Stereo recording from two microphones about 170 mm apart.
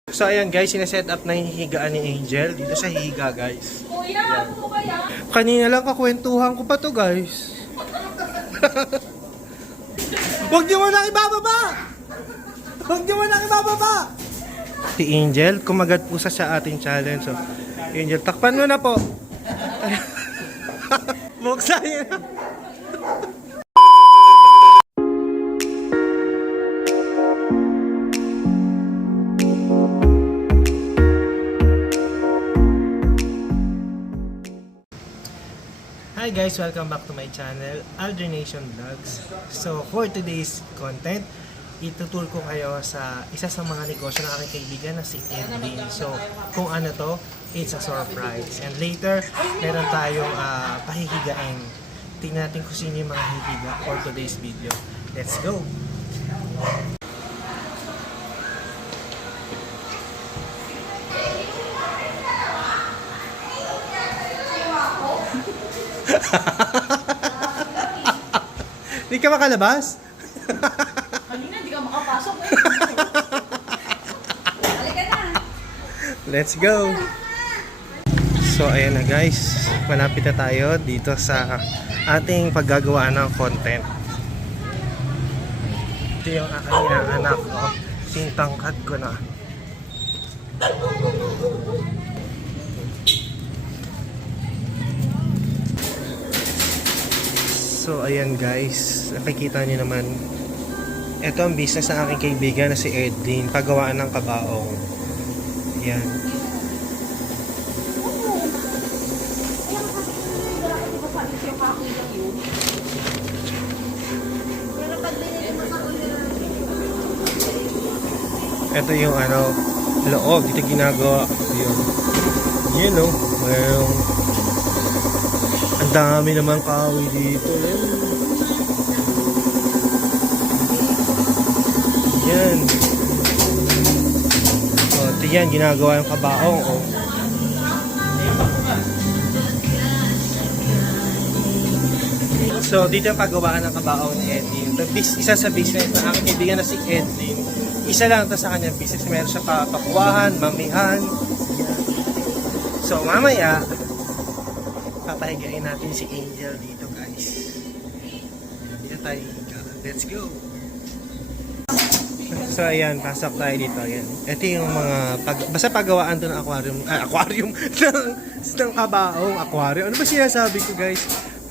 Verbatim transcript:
So ayan guys, sineset up na hihigaan ni Angel. Dito siya hihiga guys. Kuya, ano ba yan? Kanina lang kakwentuhan ko pa to guys. Huwag niyo mo nang ibababa! Huwag niyo mo nang ibababa! Si Angel, kumagat po sa sa ating challenge. So, Angel, takpan mo na po. Buksan niyo na. Hi guys, welcome back to my channel, Aldernation Vlogs. So for today's content, itutur ko kayo sa isa sa mga negosyo ng aking kaibigan na si Edwin. So kung ano to, it's a surprise. And later, meron tayong uh, pahihigain. Tingnan natin kung sino yung mga hihiga for today's video. Let's go! Hindi ka makalabas? Kanina hindi ka makapasok eh. Halika na. Let's go. So ayan na guys, malapit na tayo dito sa ating paggagawa ng content. Ito yung aking anak ko, tintangkad ko na. So ayan guys, nakikita niyo naman, ito ang business ng aking kaibigan na si Edwin, paggawaan ng kabaong. Ayan. Ito yung ano, loob, dito ginagawa. Yun, yun o, mayroong ang dami naman kahoy dito. Yan. O, ito yan, ginagawa yung kabaong. O. So, dito ang paggawaan ng kabaong ni Edwin. Isa sa business na aking kaibigan na si Edwin. Isa lang ito sa kanyang business. Meron siya pa pakuwahan, mamihan. So, mamaya, papahigain natin si Angel dito guys. Dito tayo higa. Let's go! So ayan, pasok tayo dito. Ayan. Ito yung mga, pag, basta paggawaan to ng aquarium, ah, aquarium, ng, ng kabaong, aquarium. Ano ba sinasabi ko guys?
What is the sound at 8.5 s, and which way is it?
Speech, 5° left (ahead or behind).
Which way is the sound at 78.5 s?
Centre (ahead or behind).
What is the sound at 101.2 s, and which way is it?
Speech, centre (ahead or behind).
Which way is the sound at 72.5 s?
5° left (ahead or behind).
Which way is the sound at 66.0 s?
Centre (ahead or behind).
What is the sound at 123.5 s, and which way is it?
Speech, 5° left (ahead or behind).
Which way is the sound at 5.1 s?
10° left (ahead or behind).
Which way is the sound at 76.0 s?
15° left (ahead or behind).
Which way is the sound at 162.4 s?
10° left (ahead or behind).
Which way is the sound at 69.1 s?
Centre (ahead or behind).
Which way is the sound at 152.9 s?
Centre (ahead or behind).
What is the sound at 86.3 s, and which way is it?
Speech, 5° left (ahead or behind).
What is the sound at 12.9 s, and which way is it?
A woman's voice, 15° right (ahead or behind).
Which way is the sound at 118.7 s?
5° left (ahead or behind).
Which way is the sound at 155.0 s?
Centre (ahead or behind).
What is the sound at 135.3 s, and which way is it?
Speech, 5° right (ahead or behind).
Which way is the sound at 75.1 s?
15° left (ahead or behind).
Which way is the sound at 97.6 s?
10° right (ahead or behind).